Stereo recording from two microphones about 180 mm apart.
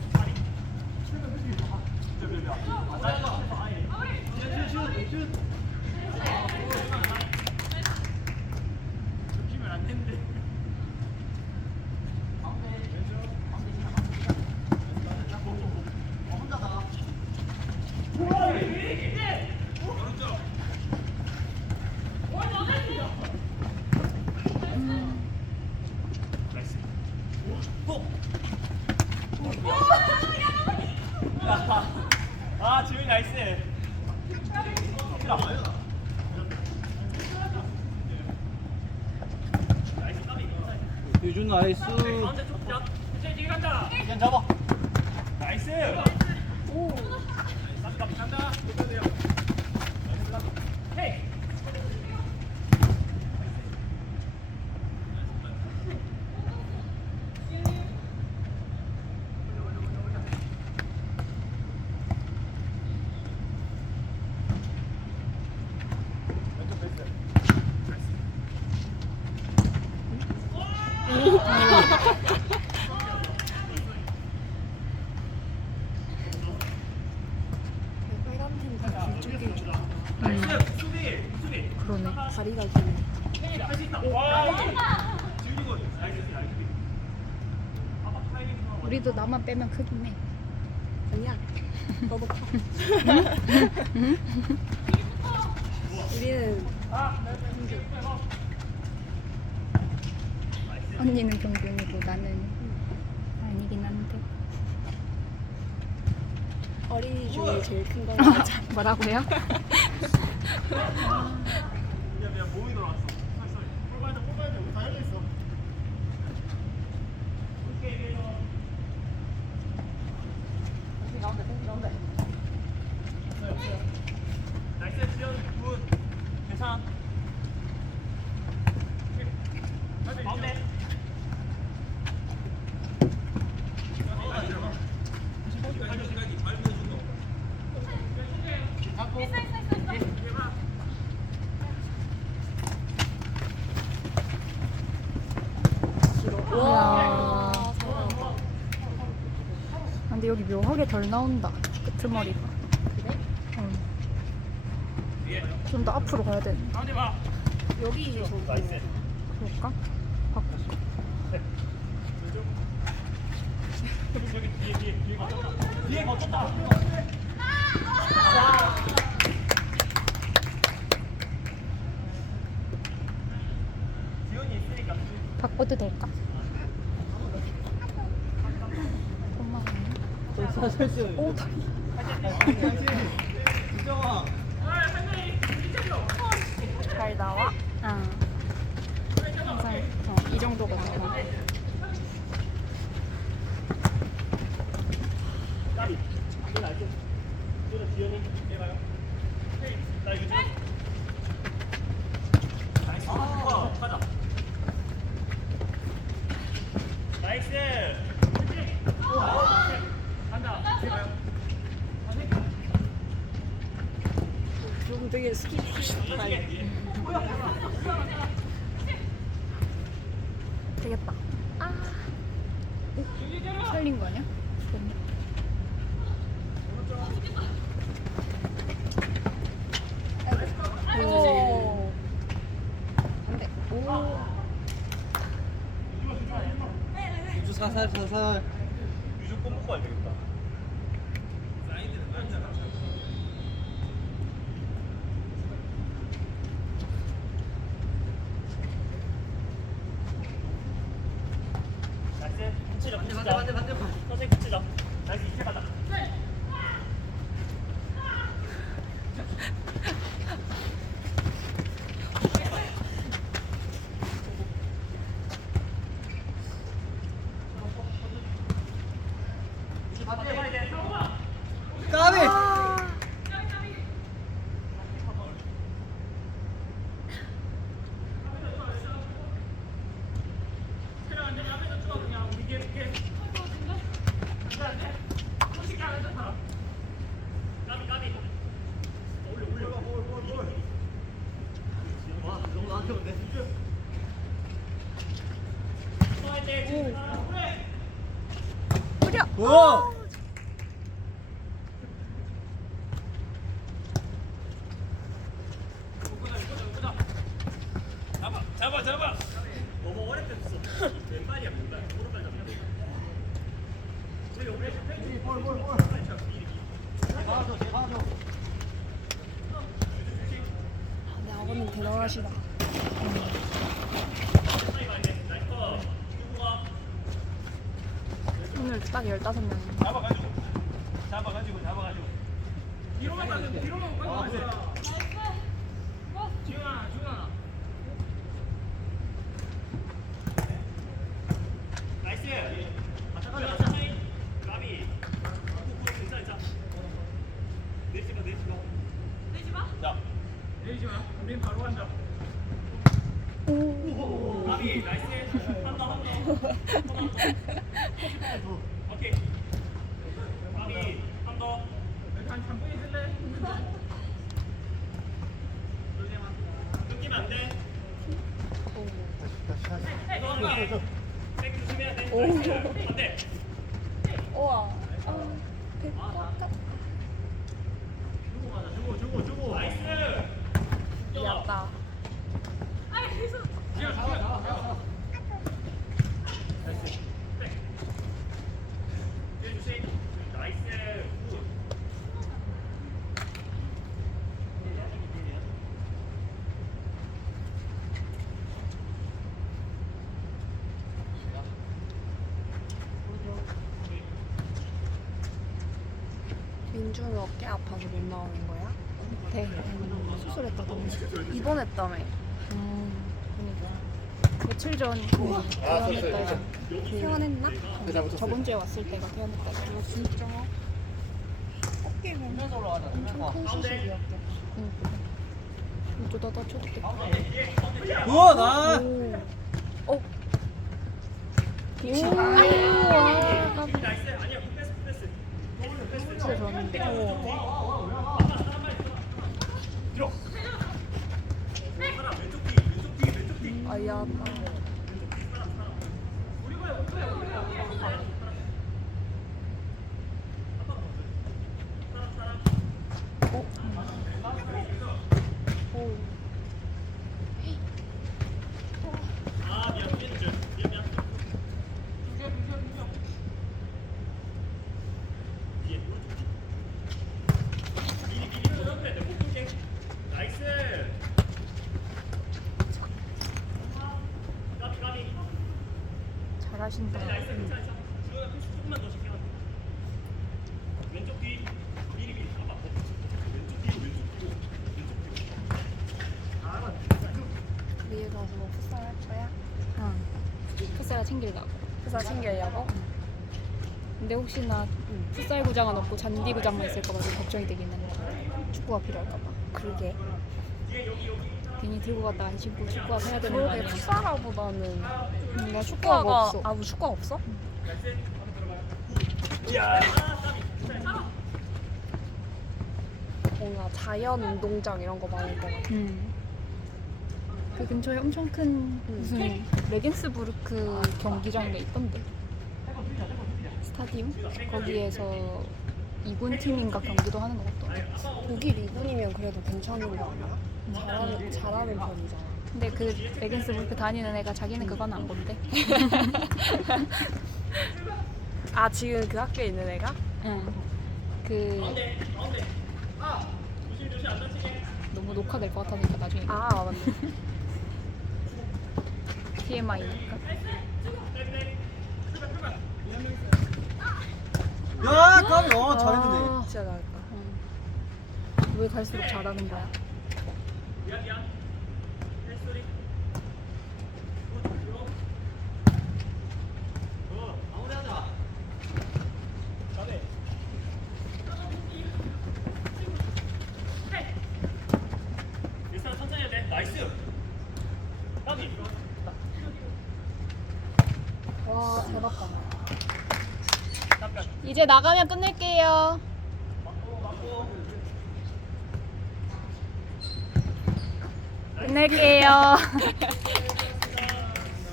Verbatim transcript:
아, 지훈이 나이스. 유준 나이스. 가운데 좁자. 이제 뒤에 간다. 이제 잡아. 나이스. 오. 나이스. 간다. 헤이. 그러네. 다리가 기네. 우리도 나만 빼면 크긴 해. 아니야. 너도 커. 응? 우리는 언니는 평균이고 나는 아니긴 한데. 어린이 중에 제일 큰 건 맞아. 뭐라고요? 몸이 돌아왔어. 볼 봐야 돼, 볼 봐야 돼. 우리 다 열려 있어. 가운데, 가운데. 나이스, 지연, 굿. 괜찮아. 가운데. 와, 잘한다. 근데 여기 묘하게 덜 나온다. 끄트머리가. 그래? 응. 좀 더 앞으로 가야 돼. 여기 그럴까? 바꿀까? 저기 뒤에 뒤에 뒤에 거쳤다. 뒤에 거쳤다. 와. 지훈이 있으니까 바꿔도 될까? 고마워. 오 다리. 잘 나와? 아. 항상 어, 이 정도가 나와. 까비. 이건 알죠? 이거는 지연이 해봐요. 나 이거 좀. 나이스. 아, 가자. 나이스. 간다. 해봐요. 좀 되게 스킵. 되겠다. 아. 오, 살린 거 아니야? 오. 안돼. 오. 유주 사살 사살. 유주 꼭 먹고 와야 되겠다. 붙이자, 붙이자. 반대, 반대, 반대. 선생님 붙이자. 나이스, 이렇게 가자. 까비! 아. 오. 뿌려. 오. 잡아 잡아. 너무 어렵겠어. 왼발이야 왼발. 오른발 잡는데. 볼볼볼. 가줘 가줘. 네, 아버님 대단하시다. 오늘 딱 열다섯 명. 잡아가지고, 잡아가지고, 잡아가지고. 뒤로만 가자, 뒤로만 가자. 지훈아, 지훈아. 나이스. 맞다, 맞다. 까비. 괜찮아, 괜찮아. 내리지 마, 내리지 마. 내리지 마. 자, 내리지 마. 우린 바로 간다. 오. 까비, 나이스. 한 더, 한 더. 오케이. 까비, 한 더. 한 삼 분 있을래? 끊기면 안 돼. 다시, 다시. 백 조심해야 돼. 나이스. 안 돼. 우와. 아, 될 것 같다. 주고 가자. 주고, 주고, 주고. 나이스. 미안다. 아이, 계속. 지금 잡아, 잡아, 잡아. 나이스. 백. 뒤에 주심. 나이스. 민중이 어깨 아파서 못 나오는 거야? 네. 음, 수술했다고. 입원했다며. 음, 그러니까. 며칠 전 퇴원했다. 퇴원했나? 저번 주에 왔을 때가 퇴원했다. 아, 진짜? 어깨가 엄청 큰 수술이었대. 그러니까. 어쩌다가 쳤대. 우와, 나! 오. 어? 오. 아, 까비. 진짜 좋았는데. 오. 들어. 왼쪽 뒤, 왼쪽 뒤, 왼쪽 뒤. 아야. 우리 거야, 우리 거야, 우리 거야. 오. 오. 아, 미안, 미안, 미안, 미안. 잘하신다. 조금만 더 시켜. 왼쪽 뒤 미리 미리 봐봐. 왼쪽 뒤 왼쪽 뒤 왼쪽 뒤. 아, 내일 가서 뭐 풋살 할 거야? 응. 풋살 챙기려고. 풋살 챙기려고? 근데 혹시나 응. 풋살 구장은 없고 잔디 구장만 있을까 봐 좀 걱정이 되긴 한데 축구가 필요할까 봐. 그러게. 괜히 들고 갔다 안 신고 축구화 사야 되는 거 아니야? 풋살화보다는 음, 나 축구화가 없어. 아, 뭐 축구화 없어? 이야. 뭔가 자연 운동장 이런 거 많을 것 같아. 음. 그 근처에 엄청 큰 음. 무슨 레겐스부르크 경기장이 있던데. 스타디움? 거기에서 이 군 팀인가 경기도 하는 것 같더라고. 독일 이 군이면 그래도 괜찮은 거 아니야? 잘하는, 잘하는 편이잖아. 근데 그 레겐스부르크 다니는 애가 자기는 그건 안 본대. 아, 지금 그 학교에 있는 애가? 응. 그 너무 녹화될 것 같으니까 나중에. 아, 맞네. 티엠아이니까. 야, 까비. 어, 잘했는데. 진짜 잘했다. 응. 왜 갈수록 잘하는 거야? 미안, 미안. 헬스리. 어, 마무리하자. 잘해. 일단 천천히 해야 돼. 나이스. 까비. 와, 잘 봤다. 이제 나가면 끝낼게요. 끝낼게요.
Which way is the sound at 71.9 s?
35° left (ahead or behind).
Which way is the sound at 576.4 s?
55° left (ahead or behind).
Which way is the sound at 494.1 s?
30° left (ahead or behind).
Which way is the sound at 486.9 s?
10° right (ahead or behind).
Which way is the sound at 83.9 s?
20° right (ahead or behind).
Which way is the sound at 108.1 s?
45° left (ahead or behind).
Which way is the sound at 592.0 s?
5° right (ahead or behind).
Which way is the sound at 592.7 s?
35° right (ahead or behind).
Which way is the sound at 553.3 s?
15° right (ahead or behind).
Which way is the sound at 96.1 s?
45° left (ahead or behind).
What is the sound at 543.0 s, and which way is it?
Clip-clop, 5° right (ahead or behind).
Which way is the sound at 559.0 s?
5° right (ahead or behind).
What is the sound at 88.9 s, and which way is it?
Speech, 45° left (ahead or behind).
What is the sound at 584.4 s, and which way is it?
Speech, 30° right (ahead or behind).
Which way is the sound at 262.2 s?
30° left (ahead or behind).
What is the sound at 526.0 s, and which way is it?
Speech, 15° right (ahead or behind).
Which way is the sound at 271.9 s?
20° right (ahead or behind).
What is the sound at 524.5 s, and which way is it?
A woman's voice, 30° right (ahead or behind).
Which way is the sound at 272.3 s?
Centre (ahead or behind).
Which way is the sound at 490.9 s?
30° left (ahead or behind).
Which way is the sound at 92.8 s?
45° left (ahead or behind).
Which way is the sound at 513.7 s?
5° left (ahead or behind).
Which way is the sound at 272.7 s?
50° right (ahead or behind).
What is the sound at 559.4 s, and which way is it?
Vehicle, 50° left (ahead or behind).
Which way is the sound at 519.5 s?
25° left (ahead or behind).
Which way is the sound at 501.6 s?
35° left (ahead or behind).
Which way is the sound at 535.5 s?
30° right (ahead or behind).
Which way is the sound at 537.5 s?
10° right (ahead or behind).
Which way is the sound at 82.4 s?
35° left (ahead or behind).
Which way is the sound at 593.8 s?
5° right (ahead or behind).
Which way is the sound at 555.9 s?
40° left (ahead or behind).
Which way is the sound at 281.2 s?
25° right (ahead or behind).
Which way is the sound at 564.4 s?
10° left (ahead or behind).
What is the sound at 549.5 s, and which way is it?
Speech, 5° right (ahead or behind).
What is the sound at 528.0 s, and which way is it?
Speech, 45° right (ahead or behind).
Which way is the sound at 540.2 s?
30° left (ahead or behind).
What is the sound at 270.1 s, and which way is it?
Vehicle, 20° right (ahead or behind).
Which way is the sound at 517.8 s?
45° left (ahead or behind).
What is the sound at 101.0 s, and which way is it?
A woman's voice, 50° left (ahead or behind).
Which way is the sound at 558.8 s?
15° left (ahead or behind).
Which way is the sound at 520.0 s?
5° left (ahead or behind).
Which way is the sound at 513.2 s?
Centre (ahead or behind).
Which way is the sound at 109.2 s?
35° left (ahead or behind).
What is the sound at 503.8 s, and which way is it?
Speech, 5° right (ahead or behind).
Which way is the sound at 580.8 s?
10° right (ahead or behind).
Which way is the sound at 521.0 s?
30° right (ahead or behind).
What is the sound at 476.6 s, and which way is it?
Speech, 20° right (ahead or behind).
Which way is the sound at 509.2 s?
20° right (ahead or behind).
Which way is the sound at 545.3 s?
30° left (ahead or behind).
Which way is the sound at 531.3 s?
45° right (ahead or behind).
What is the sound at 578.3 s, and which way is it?
Basketball bounce, 35° left (ahead or behind).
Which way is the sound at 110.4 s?
25° left (ahead or behind).